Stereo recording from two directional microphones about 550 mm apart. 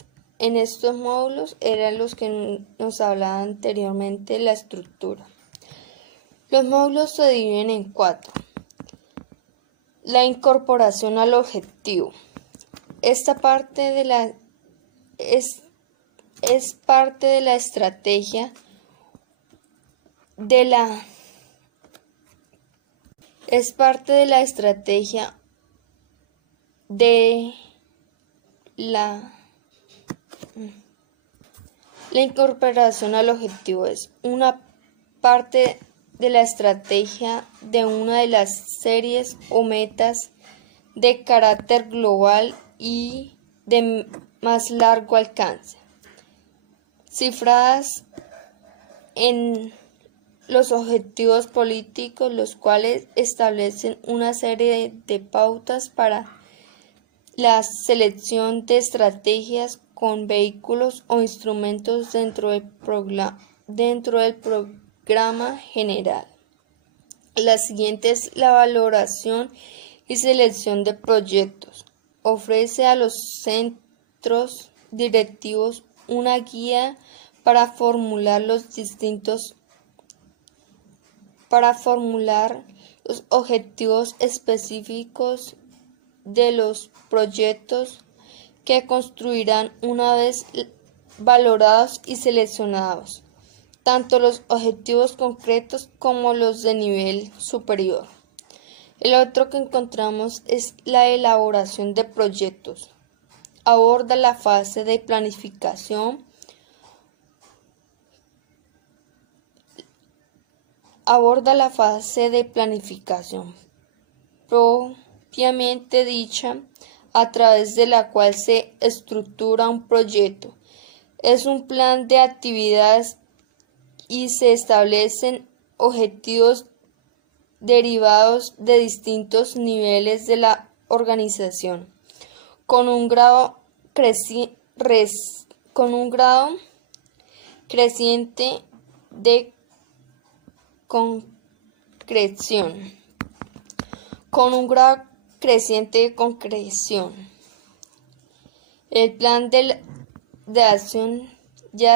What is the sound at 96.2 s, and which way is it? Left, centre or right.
A woman's voice, centre.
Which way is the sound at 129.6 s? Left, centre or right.
Left.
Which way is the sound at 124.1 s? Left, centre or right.
Centre.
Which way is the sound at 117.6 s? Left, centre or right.
Left.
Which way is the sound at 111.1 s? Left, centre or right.
Centre.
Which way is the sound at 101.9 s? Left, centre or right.
Left.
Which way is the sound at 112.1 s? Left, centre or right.
Left.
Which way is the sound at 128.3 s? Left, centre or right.
Centre.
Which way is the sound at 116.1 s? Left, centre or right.
Left.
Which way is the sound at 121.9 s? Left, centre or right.
Centre.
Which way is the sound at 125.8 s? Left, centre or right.
Centre.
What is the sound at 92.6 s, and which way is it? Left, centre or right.
A woman's voice, centre.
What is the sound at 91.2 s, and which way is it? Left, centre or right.
A woman's voice, centre.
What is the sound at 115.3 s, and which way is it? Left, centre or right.
A woman's voice, centre.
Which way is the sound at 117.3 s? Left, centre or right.
Left.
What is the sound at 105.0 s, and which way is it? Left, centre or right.
Speech, left.